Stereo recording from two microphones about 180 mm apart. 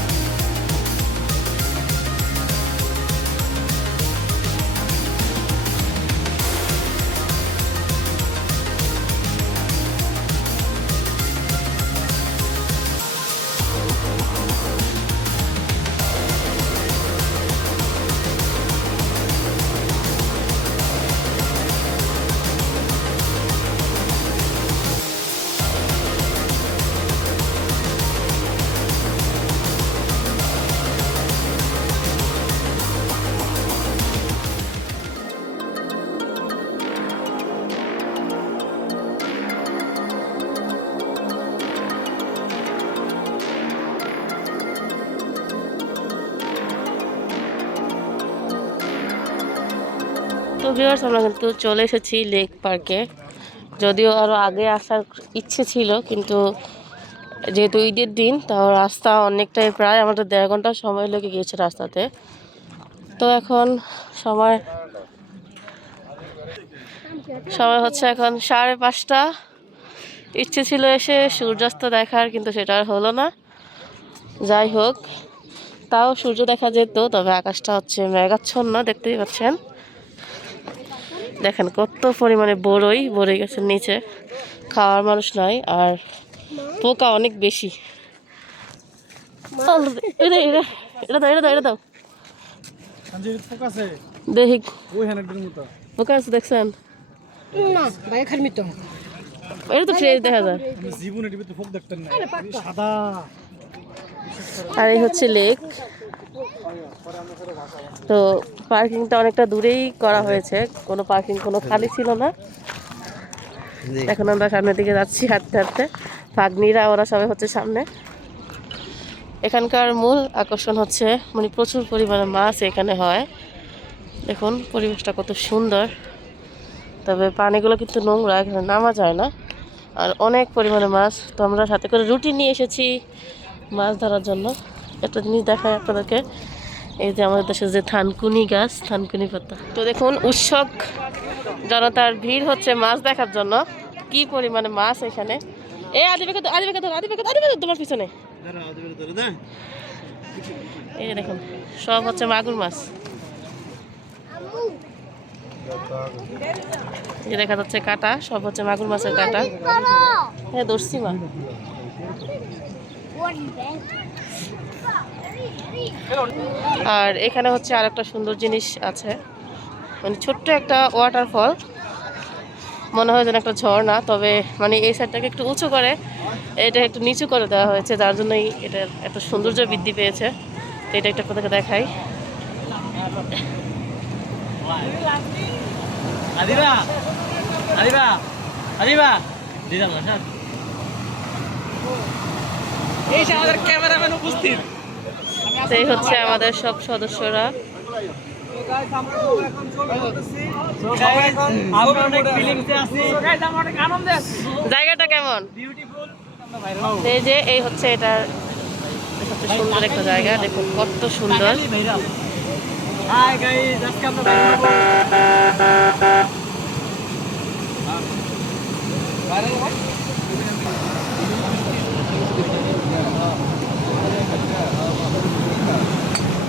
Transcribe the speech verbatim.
তো ভিউয়ার্স, আমরা কিন্তু চলে এসেছি লেক পার্কে। যদিও আরও আগে আসার ইচ্ছে ছিল, কিন্তু যেহেতু ঈদের দিন, তাও রাস্তা অনেকটাই, প্রায় আমাদের দেড় ঘন্টা সময় লেগে গিয়েছে রাস্তাতে। তো এখন সময় সময় হচ্ছে এখন সাড়ে পাঁচটা। ইচ্ছে ছিল এসে সূর্যাস্ত দেখার, কিন্তু সেটা আর হলো না। যাই হোক, তাও সূর্য দেখা যেত, তবে আকাশটা হচ্ছে মেঘাচ্ছন্ন, দেখতেই পাচ্ছেন। দেখেন কত পরিমাণে বড়ই বড়ই গাছের নিচে, খাওয়ার মানুষ নাই, আর পোকা অনেক বেশি। এটা দাও এটা দাও এটা দাও দেখি পোকা আছে, দেখছেন? এটা তো ফ্রেশ দেখা যায়। আর এই হচ্ছে লেক। তো পার্কিংটা অনেকটা দূরেই করা হয়েছে, কোনো পার্কিং কোনো খালি ছিল না। এখন আমরা সামনের দিকে যাচ্ছি হাঁটতে হাঁটতে। ভাগ্নিরা ওরা সবাই হচ্ছে সামনে। এখানকার মূল আকর্ষণ হচ্ছে মানে প্রচুর পরিমাণে মাছ এখানে হয়। দেখুন পরিবেশটা কত সুন্দর, তবে পানিগুলো কিন্তু নোংরা, এখানে নামা যায় না। আর অনেক পরিমাণে মাছ। তো আমরা সাথে করে রুটি নিয়ে এসেছি মাছ ধরার জন্য। একটা জিনিস দেখায় আপনাদেরকে, এই যে আমাদের দেশে যে থানকুনি গাছ, থানকুনি পাতা। তো দেখুন উৎসুক জনতার ভিড় হচ্ছে মাছ দেখার জন্য। কি পরিমাণে মাছ এখানে। এ আদিবাকে আদিবাকে আদিবাকে আদিবাকে তোমার পিছনে এই যে দেখুন, সব হচ্ছে মাগুর মাছ। এই দেখা যাচ্ছে কাটা, সব হচ্ছে মাগুর মাছের কাটা। হ্যাঁ ধরছি মা। আর এখানে হচ্ছে আর একটা সুন্দর জিনিস আছে, মানে ছোট্ট একটা ওয়াটারফল, মনে হয় যেন একটা ঝর্ণা, তবে মানে এই সাইডটাকে একটু উঁচু করে এটা একটু নিচু করে দেওয়া হয়েছে, যার জন্যই এটা এত সৌন্দর্য বৃদ্ধি পেয়েছে। তো এটা একটা আপনাদেরকে দেখাই। এই হচ্ছে আমাদের সব সদস্যরা। জায়গাটা কেমন? এই যে এই হচ্ছে এটা সবচেয়ে সুন্দর একটা জায়গা। দেখুন কত সুন্দর।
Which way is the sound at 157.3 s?
5° right (ahead or behind).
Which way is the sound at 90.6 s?
30° right (ahead or behind).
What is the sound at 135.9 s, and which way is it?
Speech, 20° left (ahead or behind).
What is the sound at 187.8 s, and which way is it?
Speech, 90° left.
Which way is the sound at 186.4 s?
85° left.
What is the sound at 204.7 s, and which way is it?
Speech, 10° left (ahead or behind).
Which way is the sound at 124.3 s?
5° left (ahead or behind).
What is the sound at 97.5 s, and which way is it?
Speech, 60° right (ahead or behind).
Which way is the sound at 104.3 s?
15° right (ahead or behind).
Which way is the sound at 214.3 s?
50° right (ahead or behind).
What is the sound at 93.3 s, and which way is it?
Speech, 65° right (ahead or behind).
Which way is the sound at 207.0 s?
10° left (ahead or behind).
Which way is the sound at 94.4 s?
25° right (ahead or behind).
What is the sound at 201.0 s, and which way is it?
Speech, 15° left (ahead or behind).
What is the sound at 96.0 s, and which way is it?
Speech, 50° right (ahead or behind).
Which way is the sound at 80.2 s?
15° left (ahead or behind).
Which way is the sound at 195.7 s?
10° left (ahead or behind).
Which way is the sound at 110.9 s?
10° left (ahead or behind).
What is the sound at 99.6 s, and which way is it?
Speech, 40° right (ahead or behind).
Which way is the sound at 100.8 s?
65° right (ahead or behind).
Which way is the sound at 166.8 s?
5° left (ahead or behind).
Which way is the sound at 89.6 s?
30° right (ahead or behind).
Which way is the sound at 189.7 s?
75° left (ahead or behind).